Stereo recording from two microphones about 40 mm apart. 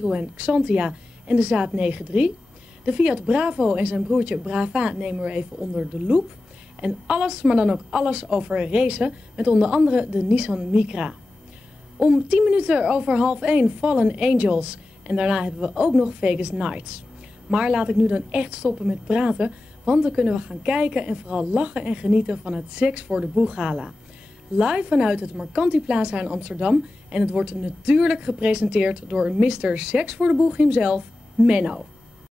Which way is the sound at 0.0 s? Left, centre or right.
Right.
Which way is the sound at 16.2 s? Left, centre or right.
Right.